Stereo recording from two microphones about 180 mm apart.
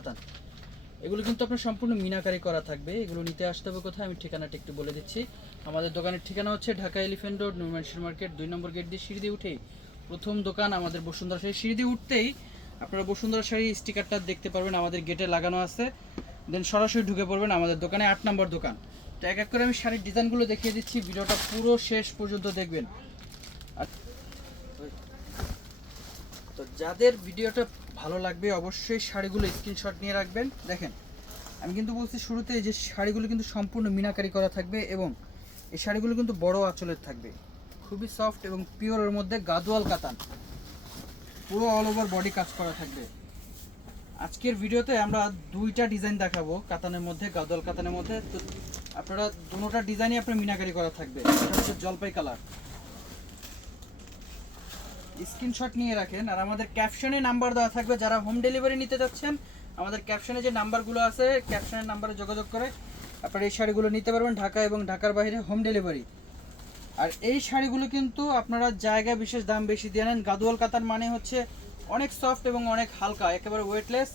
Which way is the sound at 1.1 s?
35° left (ahead or behind).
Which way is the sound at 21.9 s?
40° left (ahead or behind).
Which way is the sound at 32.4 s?
15° left (ahead or behind).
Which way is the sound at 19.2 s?
85° left.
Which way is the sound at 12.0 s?
80° left.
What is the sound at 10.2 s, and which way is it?
Speech, 40° left (ahead or behind).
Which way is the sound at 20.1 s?
50° left (ahead or behind).